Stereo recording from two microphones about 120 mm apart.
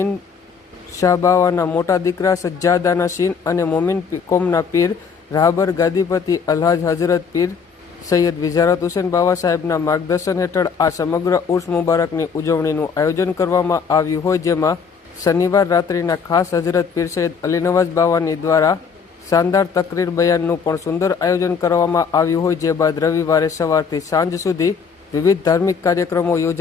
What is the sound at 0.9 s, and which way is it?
Speech, 25° left (ahead or behind).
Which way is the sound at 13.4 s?
25° left (ahead or behind).